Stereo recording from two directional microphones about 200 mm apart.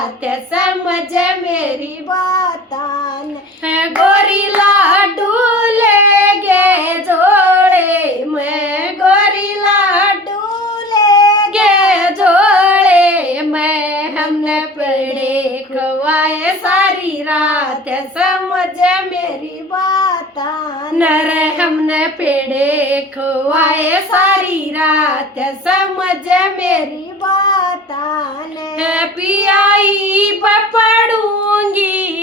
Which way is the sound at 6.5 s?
10° right (ahead or behind).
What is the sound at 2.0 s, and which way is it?
Child singing, 20° left (ahead or behind).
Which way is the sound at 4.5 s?
10° right (ahead or behind).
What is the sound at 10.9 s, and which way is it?
Singing, 20° left (ahead or behind).